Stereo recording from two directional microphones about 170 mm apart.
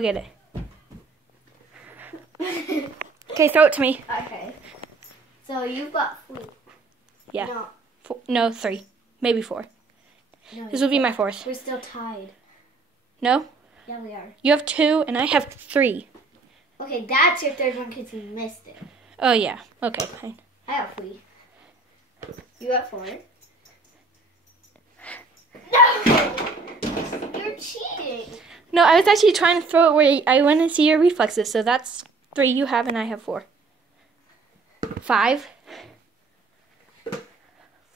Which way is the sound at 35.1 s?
5° right (ahead or behind).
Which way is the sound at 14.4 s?
5° right (ahead or behind).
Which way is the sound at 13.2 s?
5° right (ahead or behind).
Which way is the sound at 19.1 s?
5° right (ahead or behind).